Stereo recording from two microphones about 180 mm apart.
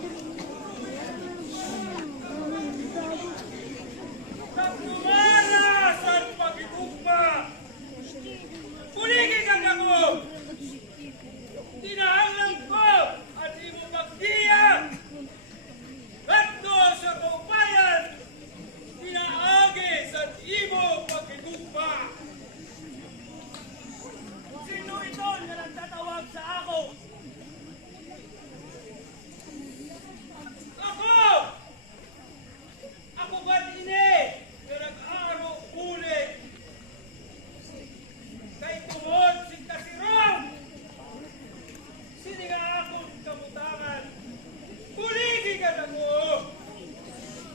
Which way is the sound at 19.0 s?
90° left.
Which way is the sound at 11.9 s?
90° left.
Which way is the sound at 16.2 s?
90° left.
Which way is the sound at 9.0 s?
90° left.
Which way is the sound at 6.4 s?
90° left.